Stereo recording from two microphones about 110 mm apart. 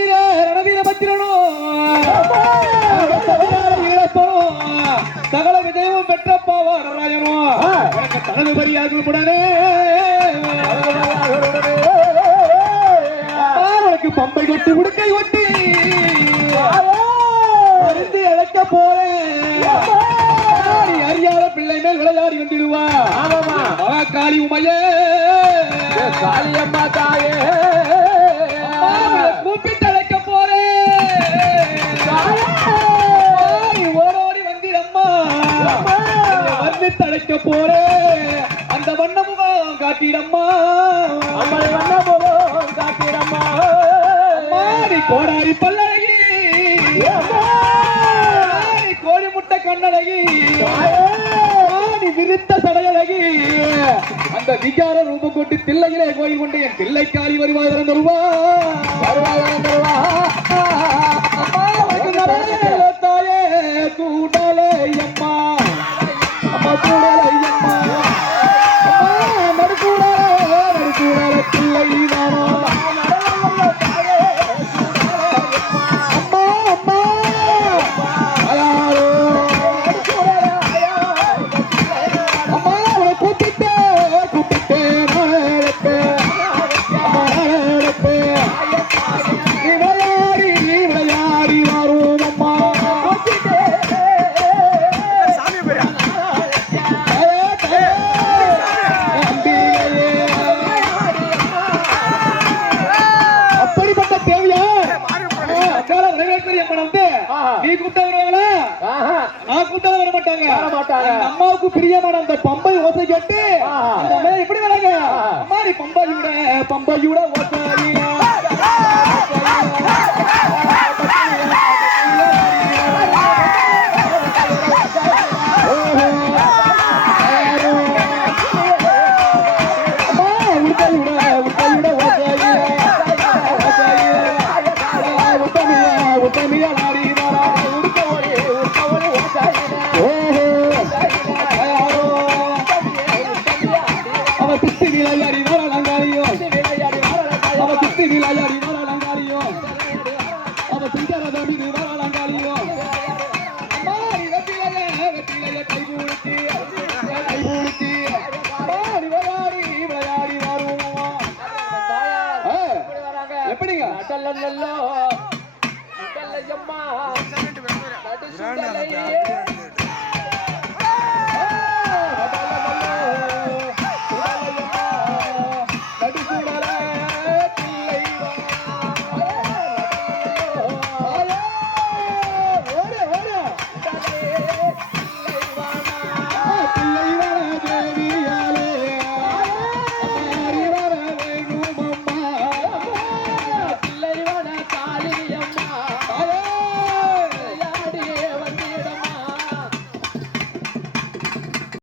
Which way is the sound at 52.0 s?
20° right (ahead or behind).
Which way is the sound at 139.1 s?
20° right (ahead or behind).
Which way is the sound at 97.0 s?
20° right (ahead or behind).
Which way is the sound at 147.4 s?
55° right (ahead or behind).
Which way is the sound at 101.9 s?
20° right (ahead or behind).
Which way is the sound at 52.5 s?
55° right (ahead or behind).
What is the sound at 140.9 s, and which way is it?
Music, 20° right (ahead or behind).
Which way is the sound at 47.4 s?
15° right (ahead or behind).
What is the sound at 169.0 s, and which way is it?
Music, 15° right (ahead or behind).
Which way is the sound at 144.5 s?
20° right (ahead or behind).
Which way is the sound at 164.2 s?
40° right (ahead or behind).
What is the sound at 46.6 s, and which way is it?
Music, 25° right (ahead or behind).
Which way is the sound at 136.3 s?
25° right (ahead or behind).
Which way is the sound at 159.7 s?
35° right (ahead or behind).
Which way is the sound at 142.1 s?
25° right (ahead or behind).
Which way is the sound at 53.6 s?
20° right (ahead or behind).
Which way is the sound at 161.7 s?
20° right (ahead or behind).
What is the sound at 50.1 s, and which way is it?
Speech, 25° right (ahead or behind).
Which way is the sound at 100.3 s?
15° right (ahead or behind).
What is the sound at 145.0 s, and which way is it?
Music, 15° right (ahead or behind).